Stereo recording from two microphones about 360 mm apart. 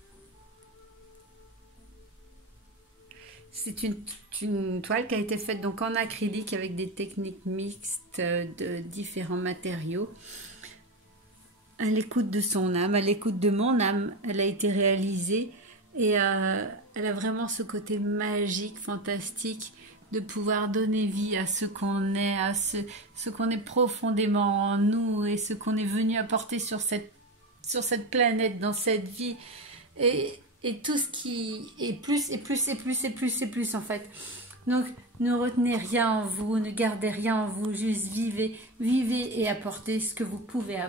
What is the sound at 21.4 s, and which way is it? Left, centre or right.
Speech, right.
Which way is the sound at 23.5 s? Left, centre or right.
Right.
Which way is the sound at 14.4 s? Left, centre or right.
Right.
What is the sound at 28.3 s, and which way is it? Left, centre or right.
A woman's voice, centre.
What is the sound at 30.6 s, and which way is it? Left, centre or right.
A woman's voice, centre.